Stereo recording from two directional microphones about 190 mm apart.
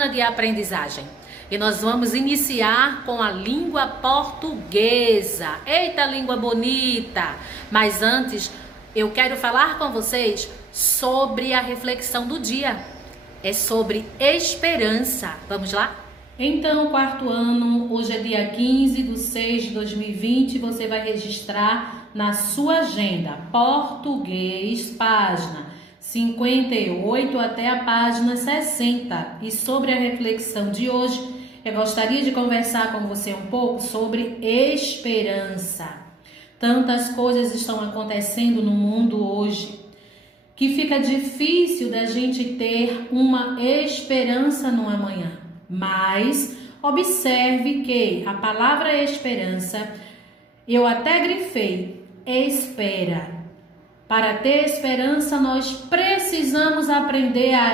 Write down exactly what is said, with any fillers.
de aprendizagem. E nós vamos iniciar com a língua portuguesa. Eita, língua bonita! Mas antes, eu quero falar com vocês sobre a reflexão do dia. É sobre esperança. Vamos lá? Então, quarto ano, hoje é dia quinze de seis de dois mil e vinte, você vai registrar na sua agenda português, página cinquenta e oito até a página sessenta. E sobre a reflexão de hoje, eu gostaria de conversar com você um pouco sobre esperança. Tantas coisas estão acontecendo no mundo hoje que fica difícil da gente ter uma esperança no amanhã. Mas observe que a palavra esperança, eu até grifei, espera. Para ter esperança, nós precisamos aprender a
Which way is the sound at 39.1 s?
30° left (ahead or behind).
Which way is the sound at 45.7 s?
30° left (ahead or behind).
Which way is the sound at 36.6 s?
30° left (ahead or behind).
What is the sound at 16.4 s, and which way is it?
A woman's voice, 30° left (ahead or behind).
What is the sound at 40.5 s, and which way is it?
A woman's voice, 30° left (ahead or behind).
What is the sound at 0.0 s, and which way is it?
A woman's voice, 10° left (ahead or behind).